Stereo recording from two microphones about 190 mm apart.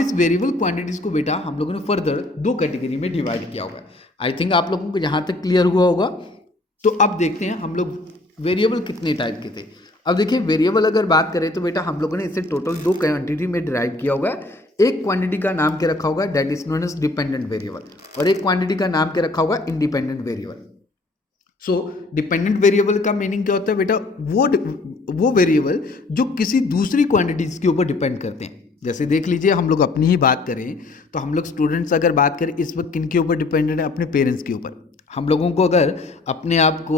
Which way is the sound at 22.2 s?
45° left (ahead or behind).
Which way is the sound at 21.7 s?
55° left (ahead or behind).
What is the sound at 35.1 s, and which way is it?
A man's voice, 30° left (ahead or behind).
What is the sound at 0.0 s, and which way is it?
A man's voice, 40° left (ahead or behind).